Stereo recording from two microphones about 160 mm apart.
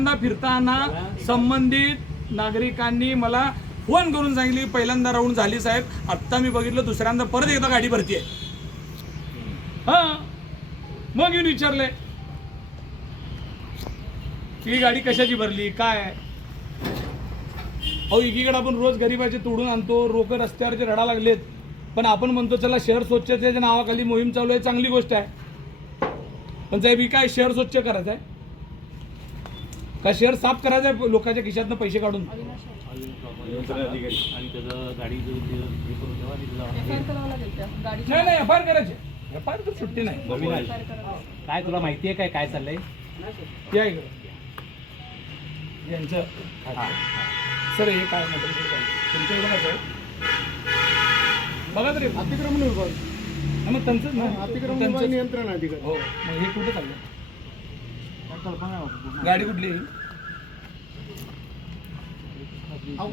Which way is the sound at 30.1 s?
30° right (ahead or behind).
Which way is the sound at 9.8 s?
10° right (ahead or behind).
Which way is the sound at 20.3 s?
30° right (ahead or behind).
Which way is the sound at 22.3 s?
30° right (ahead or behind).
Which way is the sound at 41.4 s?
10° right (ahead or behind).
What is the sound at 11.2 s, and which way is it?
A man's voice, 5° right (ahead or behind).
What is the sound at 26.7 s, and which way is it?
Speech, 35° right (ahead or behind).